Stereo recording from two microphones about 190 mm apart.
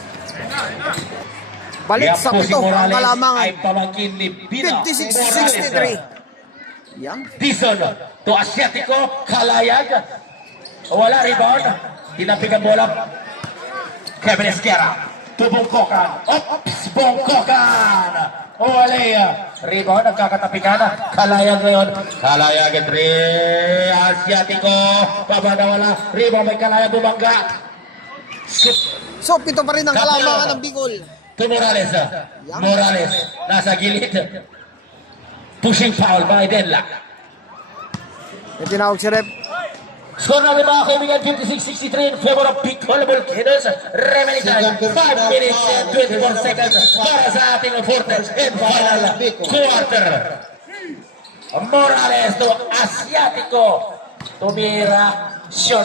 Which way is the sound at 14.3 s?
5° left (ahead or behind).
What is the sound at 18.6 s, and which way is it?
A man's voice, 45° left (ahead or behind).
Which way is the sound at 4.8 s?
15° left (ahead or behind).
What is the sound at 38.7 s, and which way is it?
Speech, 15° left (ahead or behind).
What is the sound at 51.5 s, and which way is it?
A man's voice, 45° right (ahead or behind).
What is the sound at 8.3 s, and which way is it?
A man's voice, 50° right (ahead or behind).